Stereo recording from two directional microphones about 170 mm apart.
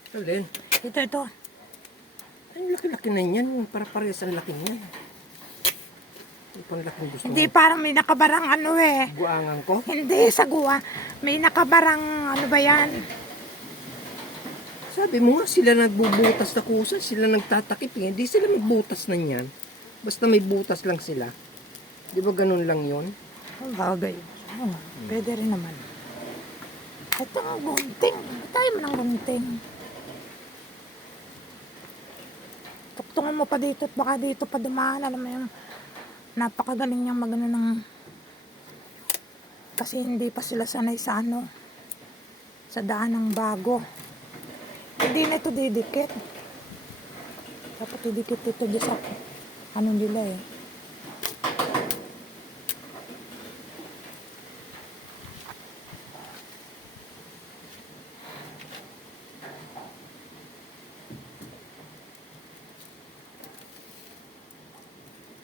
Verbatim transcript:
Alin? Ito, ito. Ay, laki-laki na yan. Para parehas ang laki niyan. Gusto hindi mo. Parang may nakabarang ano eh. Guangan ko? Hindi, sa guwa. May nakabarang ano ba yan? Sabi mo nga, sila nagbubutas na kusa. Sila nagtatakip eh. Hindi sila magbutas na yan. Basta may butas lang sila. Di ba ganun lang yun? Oh, bagay. Oh, hmm. Pwede rin naman. Ito nga gunting. Tayo mo ng gunting. Tuktungan mo pa dito at baka dito pa dumaan. Alam mo yung napakagaling niyang magano ng kasi hindi pa sila sanay sa ano sa daan ng bago. Hindi na ito didikit. Dapat didikit ito sa ano nila eh.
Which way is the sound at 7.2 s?
15° left (ahead or behind).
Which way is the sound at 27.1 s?
25° left (ahead or behind).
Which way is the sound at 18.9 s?
80° left.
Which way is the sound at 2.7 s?
70° left (ahead or behind).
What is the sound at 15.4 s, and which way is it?
Speech, 70° left (ahead or behind).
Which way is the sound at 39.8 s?
20° left (ahead or behind).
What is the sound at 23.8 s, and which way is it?
Speech, 15° left (ahead or behind).